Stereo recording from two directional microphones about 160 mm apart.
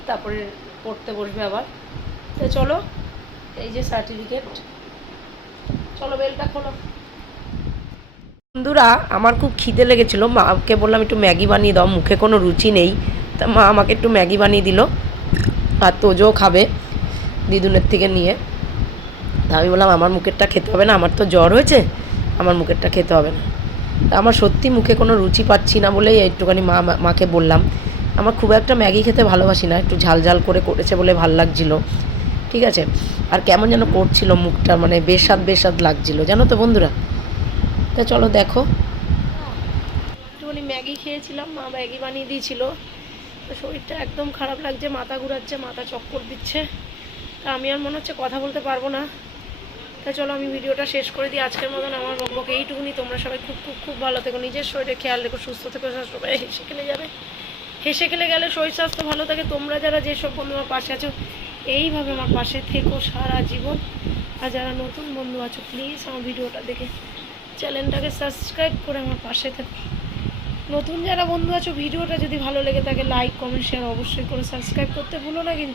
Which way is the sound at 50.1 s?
5° right (ahead or behind).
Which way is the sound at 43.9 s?
10° right (ahead or behind).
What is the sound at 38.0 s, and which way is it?
Speech, 25° right (ahead or behind).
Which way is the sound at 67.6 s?
10° right (ahead or behind).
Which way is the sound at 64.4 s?
5° right (ahead or behind).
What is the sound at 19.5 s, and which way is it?
Speech, 15° right (ahead or behind).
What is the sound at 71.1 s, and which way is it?
Speech, 5° right (ahead or behind).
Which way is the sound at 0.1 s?
10° right (ahead or behind).